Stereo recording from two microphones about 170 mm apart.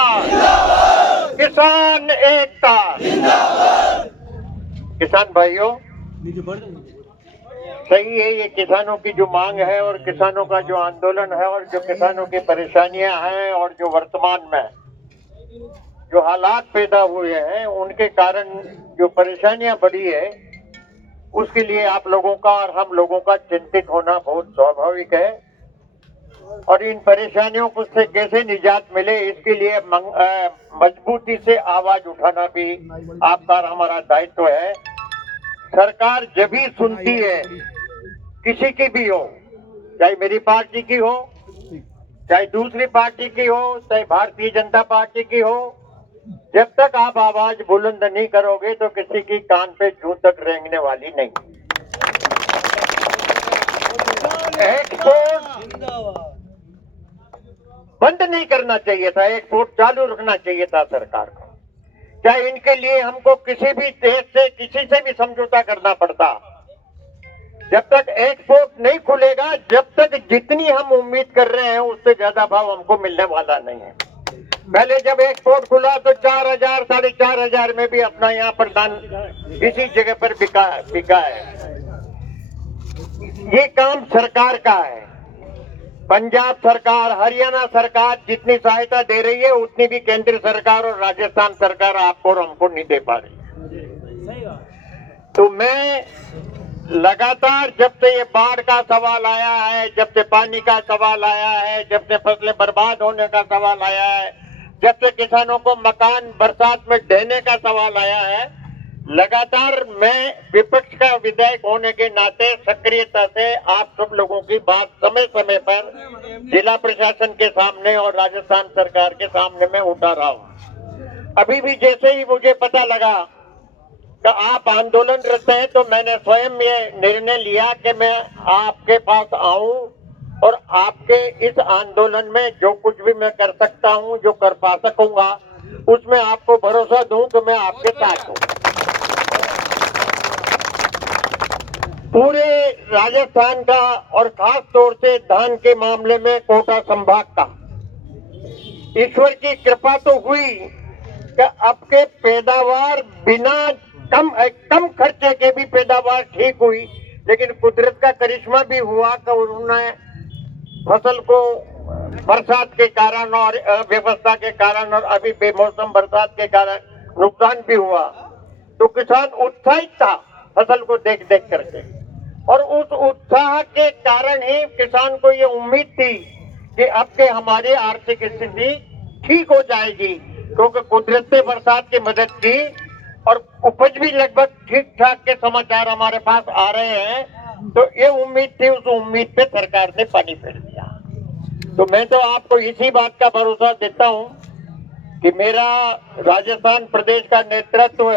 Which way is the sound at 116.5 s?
35° right (ahead or behind).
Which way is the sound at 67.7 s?
15° right (ahead or behind).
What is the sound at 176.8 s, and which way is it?
A man's voice, 25° right (ahead or behind).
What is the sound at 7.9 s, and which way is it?
A man's voice, 25° right (ahead or behind).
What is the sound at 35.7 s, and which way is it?
A man's voice, 25° right (ahead or behind).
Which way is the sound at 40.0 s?
20° right (ahead or behind).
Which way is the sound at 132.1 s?
30° right (ahead or behind).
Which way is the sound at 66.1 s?
20° right (ahead or behind).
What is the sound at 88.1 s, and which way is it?
A man's voice, 25° right (ahead or behind).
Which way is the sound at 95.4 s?
25° right (ahead or behind).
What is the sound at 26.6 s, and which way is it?
A man's voice, 20° right (ahead or behind).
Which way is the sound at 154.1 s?
25° right (ahead or behind).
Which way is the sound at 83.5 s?
20° right (ahead or behind).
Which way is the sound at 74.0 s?
70° left (ahead or behind).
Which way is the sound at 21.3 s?
20° right (ahead or behind).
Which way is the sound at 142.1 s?
35° right (ahead or behind).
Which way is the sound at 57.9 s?
20° right (ahead or behind).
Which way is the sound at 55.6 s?
25° left (ahead or behind).